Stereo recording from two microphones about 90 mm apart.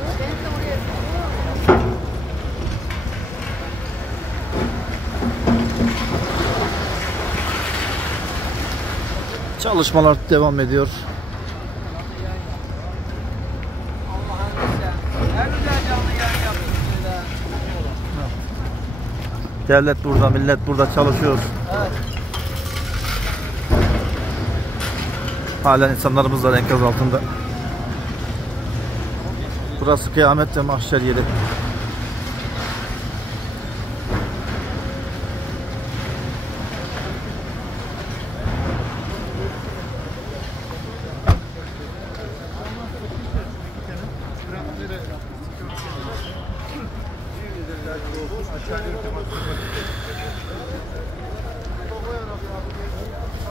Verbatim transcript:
Çalışmalar devam ediyor. Devlet burada, millet burada çalışıyor. Evet. Halen insanlarımız var enkaz altında. Burası kıyamet ve mahşer yeri.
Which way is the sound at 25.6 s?
15° right (ahead or behind).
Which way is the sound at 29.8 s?
60° right (ahead or behind).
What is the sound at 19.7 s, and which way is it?
Speech, 30° right (ahead or behind).